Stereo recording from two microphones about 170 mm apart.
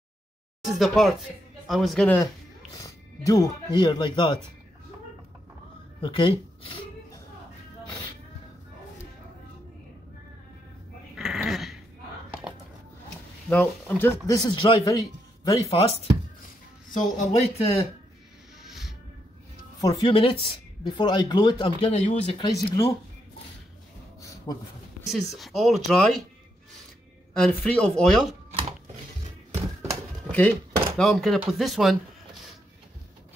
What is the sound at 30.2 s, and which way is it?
Dishes, 5° left (ahead or behind).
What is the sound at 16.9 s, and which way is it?
Speech, 45° left (ahead or behind).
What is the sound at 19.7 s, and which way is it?
Speech, 25° left (ahead or behind).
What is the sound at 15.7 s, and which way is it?
Speech, 35° left (ahead or behind).